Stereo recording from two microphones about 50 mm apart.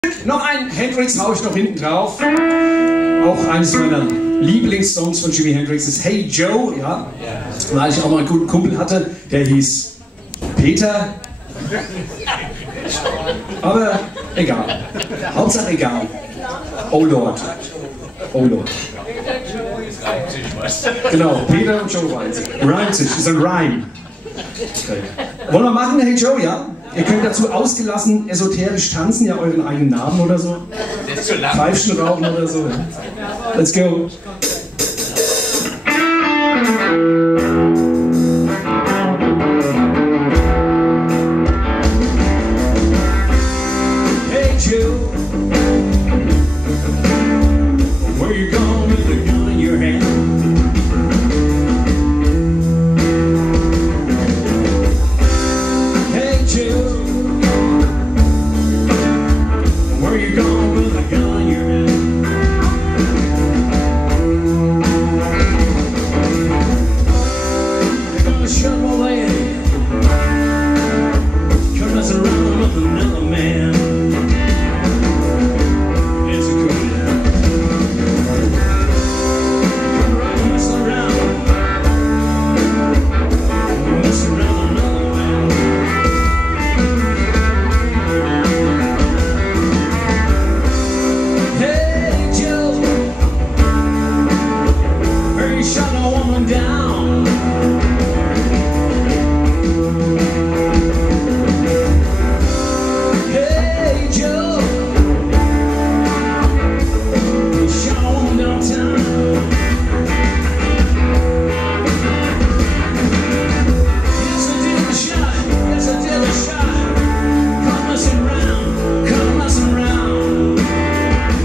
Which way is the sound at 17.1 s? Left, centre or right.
Centre.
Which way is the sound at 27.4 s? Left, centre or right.
Centre.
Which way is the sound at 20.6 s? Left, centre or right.
Left.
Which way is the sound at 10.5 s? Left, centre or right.
Centre.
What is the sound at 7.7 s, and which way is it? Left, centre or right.
A man's voice, centre.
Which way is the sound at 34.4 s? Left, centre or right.
Centre.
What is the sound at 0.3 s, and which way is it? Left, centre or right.
A man's voice, centre.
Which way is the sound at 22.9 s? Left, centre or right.
Centre.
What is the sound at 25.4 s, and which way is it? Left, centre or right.
A man's voice, centre.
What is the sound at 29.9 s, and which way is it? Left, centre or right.
A man's voice, left.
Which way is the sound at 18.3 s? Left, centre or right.
Centre.